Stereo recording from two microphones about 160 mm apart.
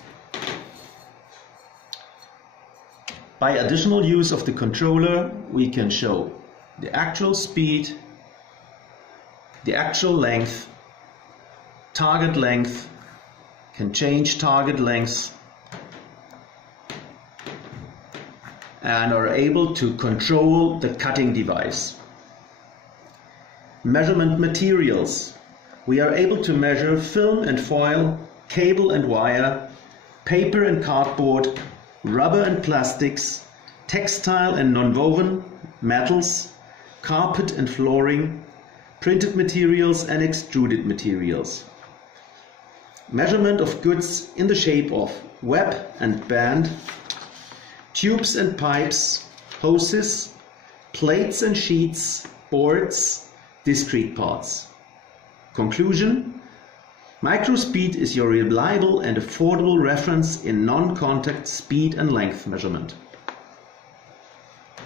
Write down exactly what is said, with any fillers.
By additional use of the controller, we can show the actual speed, the actual length, target length, can change target lengths, and are able to control the cutting device. Measurement materials. We are able to measure film and foil, cable and wire, paper and cardboard, rubber and plastics, textile and nonwoven, metals, carpet and flooring, printed materials and extruded materials. Measurement of goods in the shape of web and band, tubes and pipes, hoses, plates and sheets, boards, discrete parts. Conclusion: Microspeed is your reliable and affordable reference in non-contact speed and length measurement.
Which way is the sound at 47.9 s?
90° right.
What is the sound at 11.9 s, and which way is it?
Speech, 80° right.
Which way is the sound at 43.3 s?
90° right.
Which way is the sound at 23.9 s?
90° right.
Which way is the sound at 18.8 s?
75° right (ahead or behind).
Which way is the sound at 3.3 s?
60° right (ahead or behind).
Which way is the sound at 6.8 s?
70° right (ahead or behind).